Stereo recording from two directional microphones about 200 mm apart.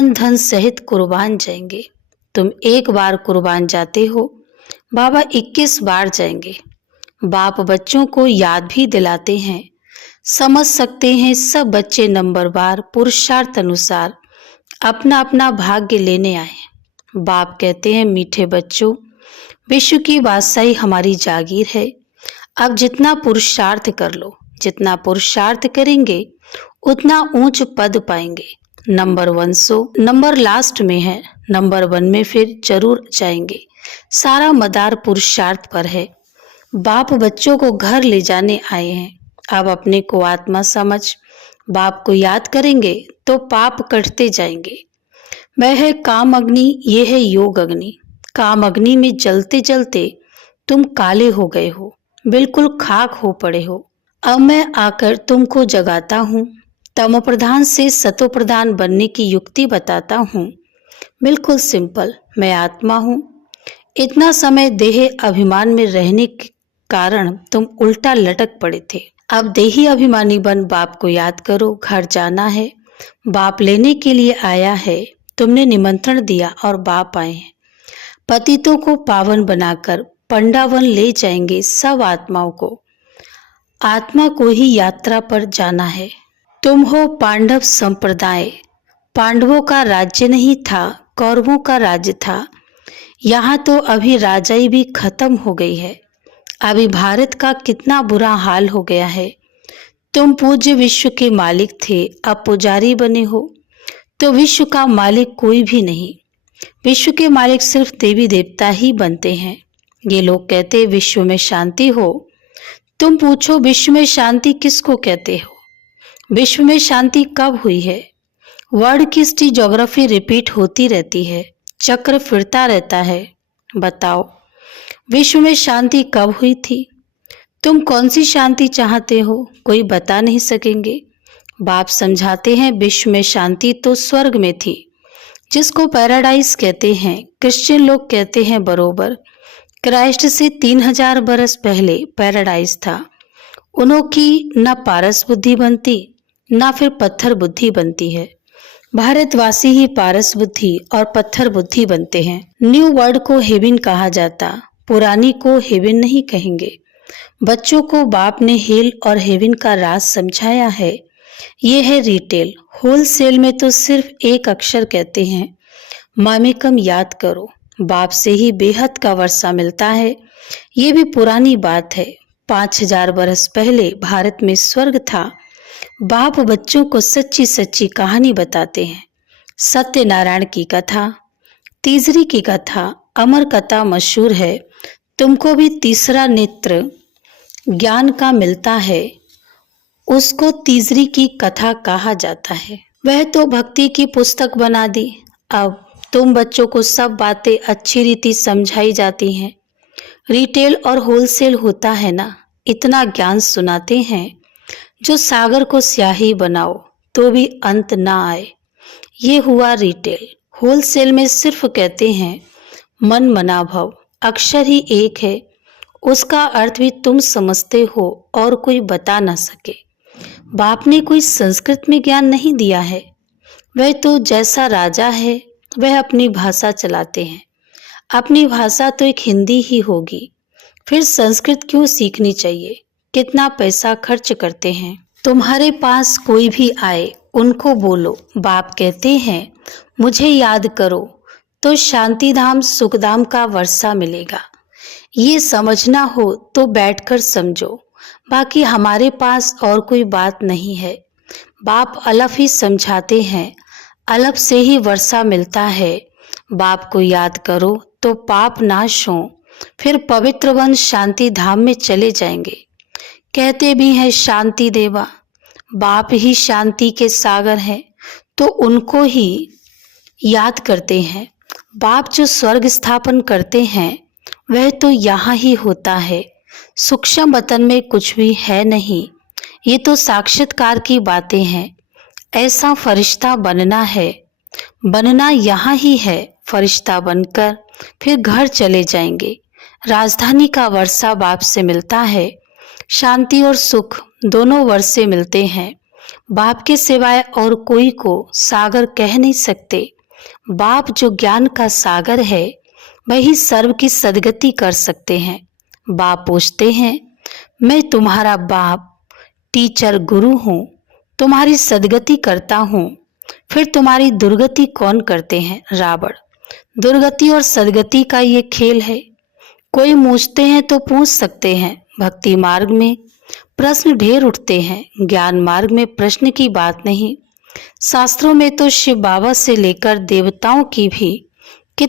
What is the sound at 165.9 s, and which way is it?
A woman's voice, 35° left (ahead or behind).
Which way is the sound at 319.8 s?
40° left (ahead or behind).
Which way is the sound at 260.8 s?
40° left (ahead or behind).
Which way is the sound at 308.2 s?
45° left (ahead or behind).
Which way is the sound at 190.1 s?
35° left (ahead or behind).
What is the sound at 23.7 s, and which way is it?
A woman's voice, 40° left (ahead or behind).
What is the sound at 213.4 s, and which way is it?
A woman's voice, 35° left (ahead or behind).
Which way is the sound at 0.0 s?
40° left (ahead or behind).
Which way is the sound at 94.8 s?
40° left (ahead or behind).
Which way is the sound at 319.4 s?
30° left (ahead or behind).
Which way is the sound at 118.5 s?
40° left (ahead or behind).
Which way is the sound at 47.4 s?
40° left (ahead or behind).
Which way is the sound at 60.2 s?
25° left (ahead or behind).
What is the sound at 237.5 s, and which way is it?
A woman's voice, 30° left (ahead or behind).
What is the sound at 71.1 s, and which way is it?
A woman's voice, 40° left (ahead or behind).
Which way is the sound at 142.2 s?
45° left (ahead or behind).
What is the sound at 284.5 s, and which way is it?
A woman's voice, 40° left (ahead or behind).